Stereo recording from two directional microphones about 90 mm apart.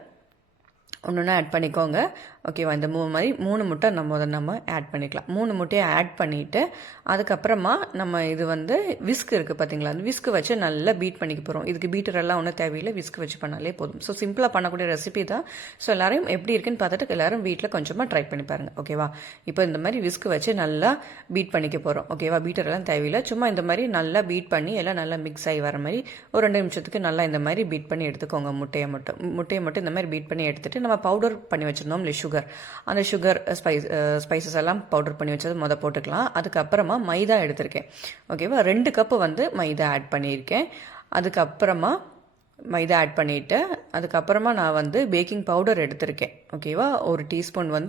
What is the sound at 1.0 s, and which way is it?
A woman's voice, 25° right (ahead or behind).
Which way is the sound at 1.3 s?
35° right (ahead or behind).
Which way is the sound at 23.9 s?
30° right (ahead or behind).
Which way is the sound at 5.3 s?
15° right (ahead or behind).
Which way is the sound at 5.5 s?
35° right (ahead or behind).